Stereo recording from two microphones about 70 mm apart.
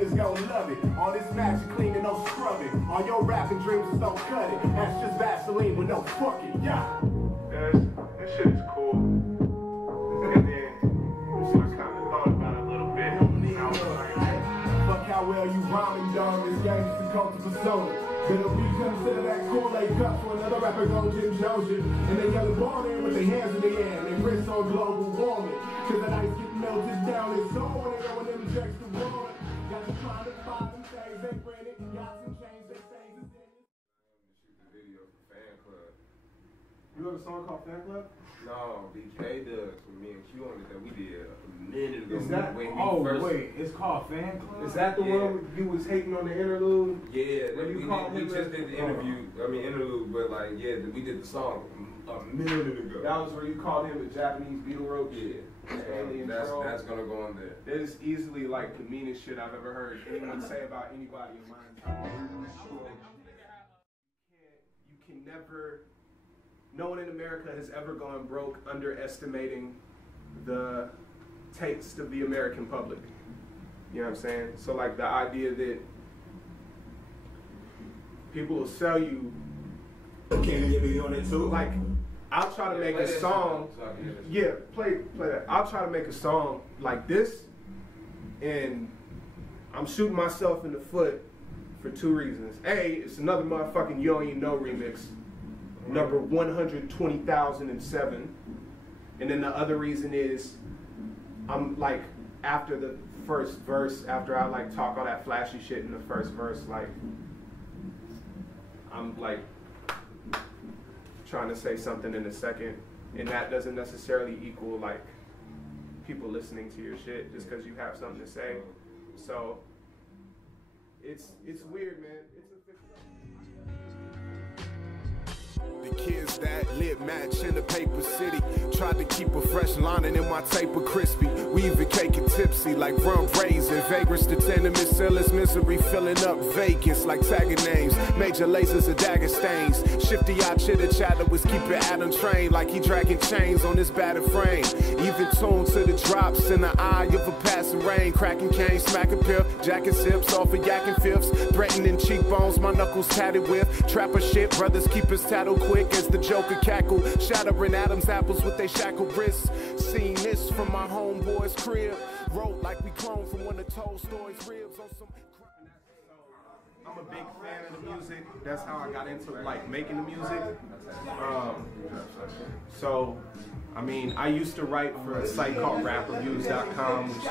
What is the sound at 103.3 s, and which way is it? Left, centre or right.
Speech, right.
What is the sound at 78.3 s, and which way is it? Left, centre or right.
Speech, centre.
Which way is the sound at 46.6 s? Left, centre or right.
Centre.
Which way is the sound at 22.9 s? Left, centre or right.
Centre.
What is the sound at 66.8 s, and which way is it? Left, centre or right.
Speech, centre.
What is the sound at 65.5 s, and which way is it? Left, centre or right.
Speech, centre.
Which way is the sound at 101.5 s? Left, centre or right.
Centre.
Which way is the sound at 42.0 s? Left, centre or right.
Centre.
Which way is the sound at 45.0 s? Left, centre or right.
Centre.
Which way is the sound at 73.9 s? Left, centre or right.
Centre.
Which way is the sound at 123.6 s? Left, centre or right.
Centre.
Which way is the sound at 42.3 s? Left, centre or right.
Centre.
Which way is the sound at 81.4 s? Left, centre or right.
Centre.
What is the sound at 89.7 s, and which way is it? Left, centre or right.
A man's voice, centre.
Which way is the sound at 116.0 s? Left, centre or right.
Centre.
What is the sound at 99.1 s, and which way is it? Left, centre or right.
Speech, centre.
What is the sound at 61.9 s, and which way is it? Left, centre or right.
Music, right.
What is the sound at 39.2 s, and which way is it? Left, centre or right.
Speech, centre.